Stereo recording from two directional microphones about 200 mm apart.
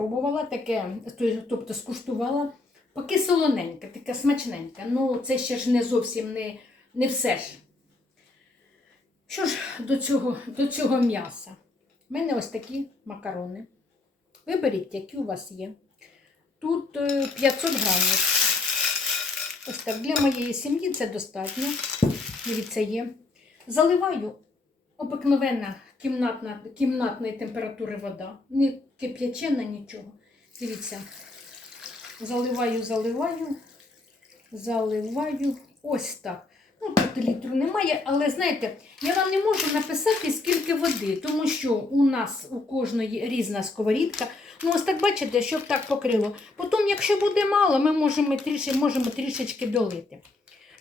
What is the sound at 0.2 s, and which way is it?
Speech, 5° right (ahead or behind).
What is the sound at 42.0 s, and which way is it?
Speech, 5° right (ahead or behind).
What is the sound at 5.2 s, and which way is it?
A woman's voice, 5° right (ahead or behind).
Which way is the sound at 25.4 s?
5° right (ahead or behind).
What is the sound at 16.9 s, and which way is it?
Coin, centre (ahead or behind).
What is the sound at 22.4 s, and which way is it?
A woman's voice, centre (ahead or behind).